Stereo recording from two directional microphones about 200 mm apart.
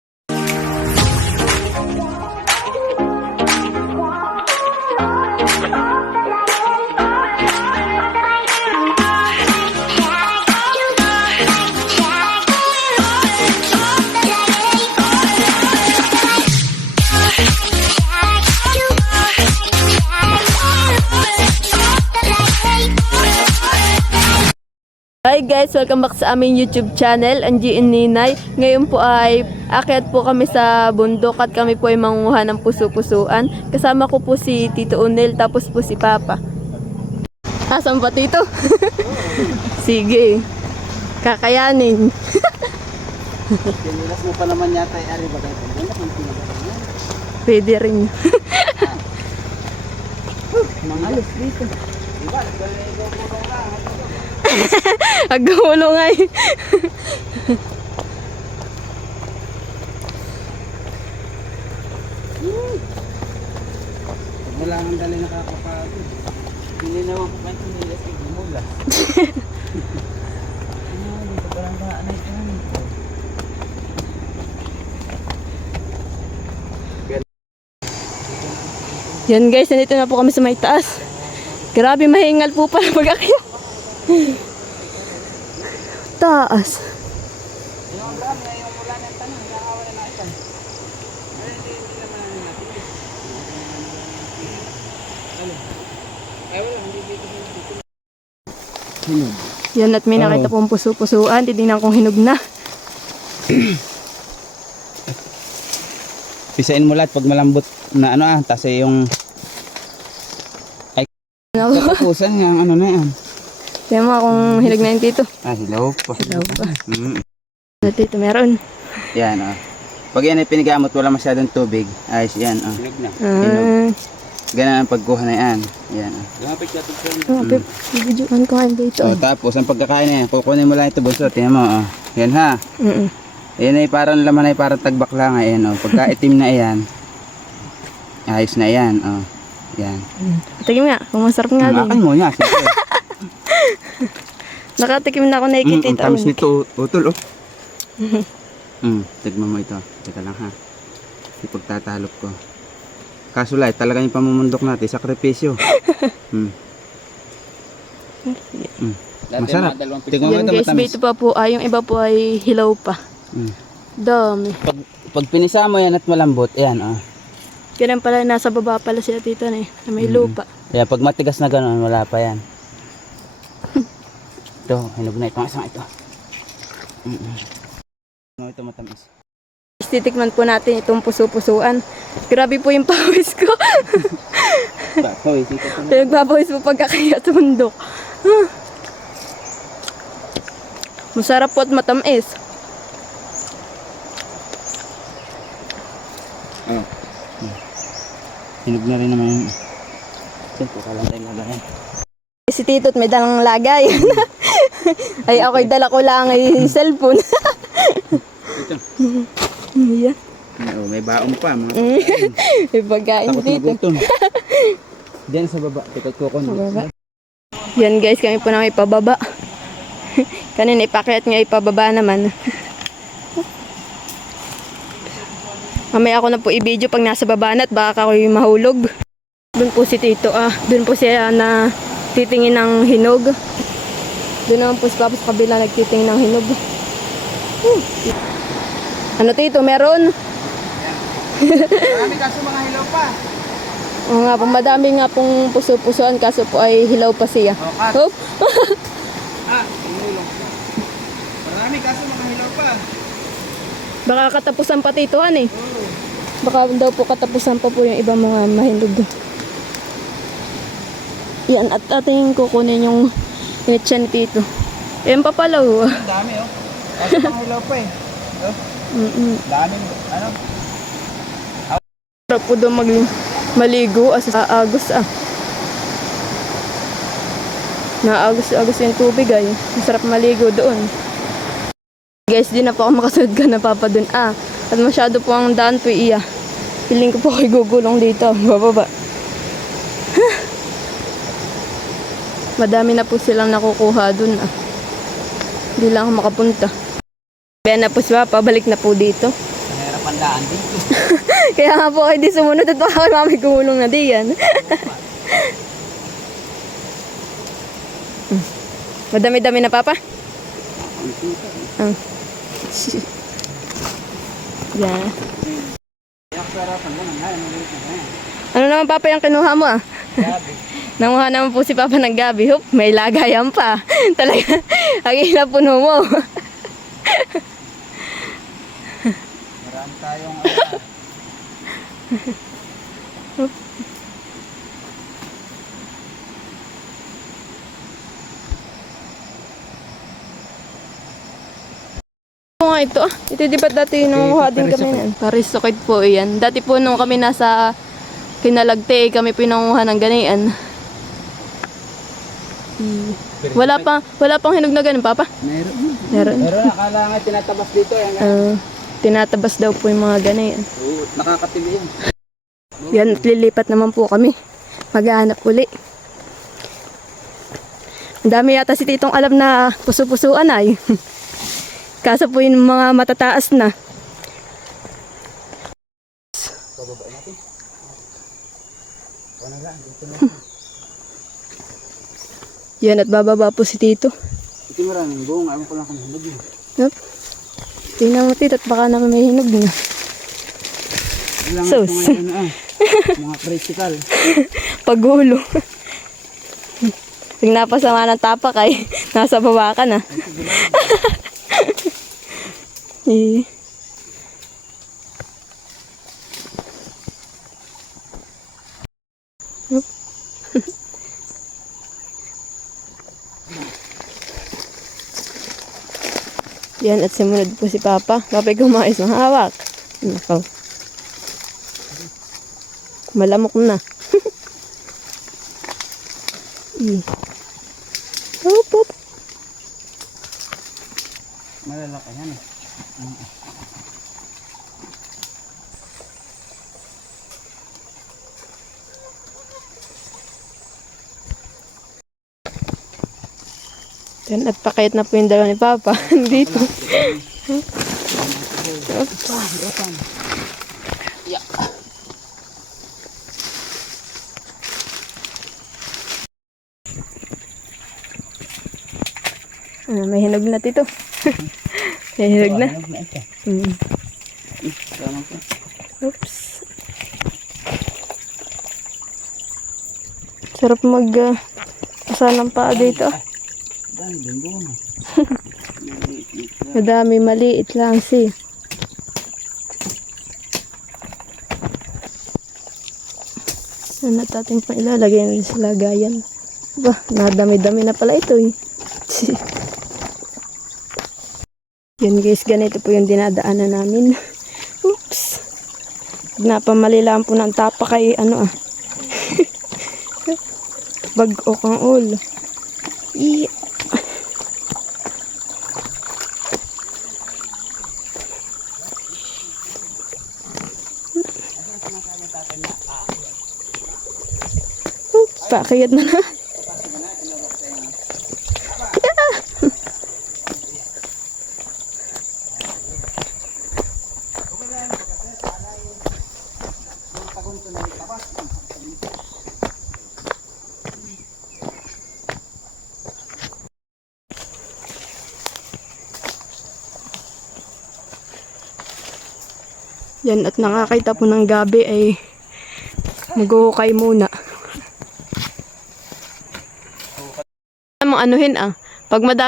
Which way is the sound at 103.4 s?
55° left (ahead or behind).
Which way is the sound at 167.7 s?
Centre (ahead or behind).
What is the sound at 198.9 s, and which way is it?
Speech, 35° right (ahead or behind).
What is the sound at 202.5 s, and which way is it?
Speech, 10° right (ahead or behind).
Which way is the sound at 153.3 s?
Centre (ahead or behind).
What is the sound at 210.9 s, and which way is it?
Speech, 60° right (ahead or behind).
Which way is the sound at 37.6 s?
20° right (ahead or behind).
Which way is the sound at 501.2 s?
10° right (ahead or behind).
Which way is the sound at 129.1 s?
40° left (ahead or behind).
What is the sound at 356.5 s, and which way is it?
Speech, 35° left (ahead or behind).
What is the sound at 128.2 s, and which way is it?
Speech, 15° right (ahead or behind).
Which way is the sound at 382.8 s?
10° right (ahead or behind).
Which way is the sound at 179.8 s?
5° right (ahead or behind).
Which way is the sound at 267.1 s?
Centre (ahead or behind).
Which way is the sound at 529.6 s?
5° right (ahead or behind).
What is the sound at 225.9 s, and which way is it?
Speech, centre (ahead or behind).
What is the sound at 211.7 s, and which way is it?
Speech, 30° right (ahead or behind).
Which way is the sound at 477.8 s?
10° left (ahead or behind).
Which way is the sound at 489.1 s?
15° right (ahead or behind).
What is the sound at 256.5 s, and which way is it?
Speech, 25° right (ahead or behind).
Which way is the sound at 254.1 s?
40° right (ahead or behind).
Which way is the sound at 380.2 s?
20° right (ahead or behind).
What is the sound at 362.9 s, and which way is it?
Speech, 10° right (ahead or behind).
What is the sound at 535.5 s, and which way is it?
Walk, centre (ahead or behind).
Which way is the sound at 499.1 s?
10° right (ahead or behind).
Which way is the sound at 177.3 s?
20° right (ahead or behind).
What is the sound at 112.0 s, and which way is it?
Speech, 45° left (ahead or behind).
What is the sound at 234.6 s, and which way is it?
Speech, 20° left (ahead or behind).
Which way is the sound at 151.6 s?
5° left (ahead or behind).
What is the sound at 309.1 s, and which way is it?
Speech, 10° right (ahead or behind).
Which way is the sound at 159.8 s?
45° left (ahead or behind).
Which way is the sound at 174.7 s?
10° left (ahead or behind).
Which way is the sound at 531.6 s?
5° right (ahead or behind).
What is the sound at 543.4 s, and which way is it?
Speech, 15° right (ahead or behind).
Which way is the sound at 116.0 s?
55° right (ahead or behind).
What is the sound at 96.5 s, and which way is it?
Speech, 50° right (ahead or behind).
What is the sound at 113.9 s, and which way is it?
Speech, 10° right (ahead or behind).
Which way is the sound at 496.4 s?
5° right (ahead or behind).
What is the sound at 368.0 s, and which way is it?
Speech, 10° right (ahead or behind).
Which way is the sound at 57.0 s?
25° right (ahead or behind).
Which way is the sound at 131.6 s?
5° right (ahead or behind).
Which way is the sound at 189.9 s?
10° right (ahead or behind).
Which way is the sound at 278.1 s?
Centre (ahead or behind).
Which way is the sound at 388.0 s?
10° right (ahead or behind).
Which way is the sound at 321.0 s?
5° left (ahead or behind).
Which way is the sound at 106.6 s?
35° left (ahead or behind).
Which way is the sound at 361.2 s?
50° left (ahead or behind).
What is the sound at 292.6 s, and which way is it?
Speech, 5° left (ahead or behind).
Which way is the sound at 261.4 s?
25° right (ahead or behind).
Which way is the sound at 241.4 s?
15° right (ahead or behind).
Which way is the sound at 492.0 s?
5° right (ahead or behind).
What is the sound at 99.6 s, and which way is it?
Speech, 5° right (ahead or behind).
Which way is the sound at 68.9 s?
15° right (ahead or behind).